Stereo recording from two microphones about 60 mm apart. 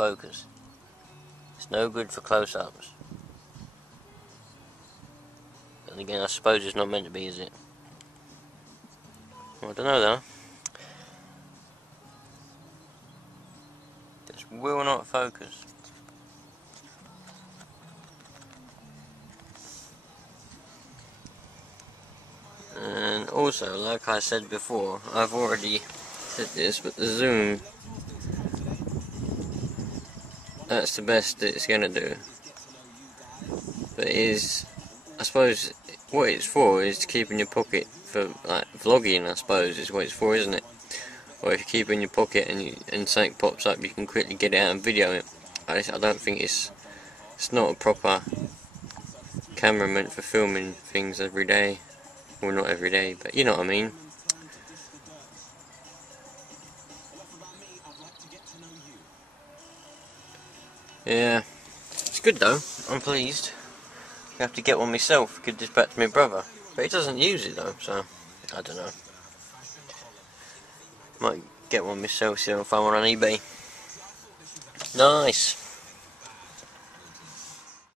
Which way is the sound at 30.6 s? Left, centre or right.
Centre.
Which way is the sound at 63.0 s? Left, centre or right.
Centre.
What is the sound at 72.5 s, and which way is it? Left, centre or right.
Speech, centre.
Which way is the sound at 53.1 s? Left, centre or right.
Centre.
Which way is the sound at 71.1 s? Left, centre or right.
Right.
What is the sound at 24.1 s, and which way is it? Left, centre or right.
Speech, centre.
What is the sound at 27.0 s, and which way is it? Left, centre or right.
Speech, right.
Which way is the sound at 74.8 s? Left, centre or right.
Centre.